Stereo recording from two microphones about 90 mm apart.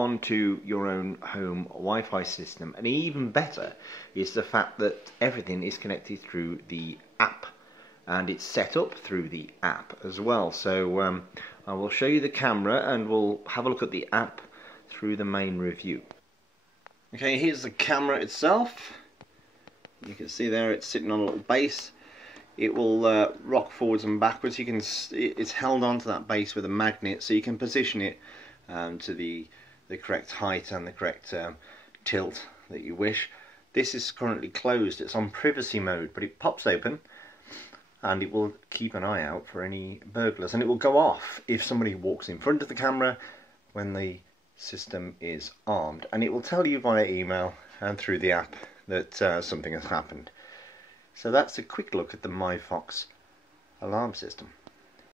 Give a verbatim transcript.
onto your own home Wi-Fi system. And even better is the fact that everything is connected through the app, and it's set up through the app as well. So um, I will show you the camera and we'll have a look at the app through the main review. Okay, here's the camera itself. You can see there it's sitting on a little base. It will uh, rock forwards and backwards. You can it's held onto that base with a magnet, so you can position it um, to the the correct height and the correct um, tilt that you wish. This is currently closed. It's on privacy mode, but it pops open and it will keep an eye out for any burglars, and it will go off if somebody walks in front of the camera when the system is armed, and it will tell you via email and through the app that uh, something has happened. So that's a quick look at the MyFox alarm system.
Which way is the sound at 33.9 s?
10° left (ahead or behind).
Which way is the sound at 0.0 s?
25° left (ahead or behind).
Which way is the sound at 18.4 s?
Centre (ahead or behind).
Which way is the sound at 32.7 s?
25° left (ahead or behind).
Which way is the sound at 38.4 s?
30° left (ahead or behind).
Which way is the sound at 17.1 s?
5° left (ahead or behind).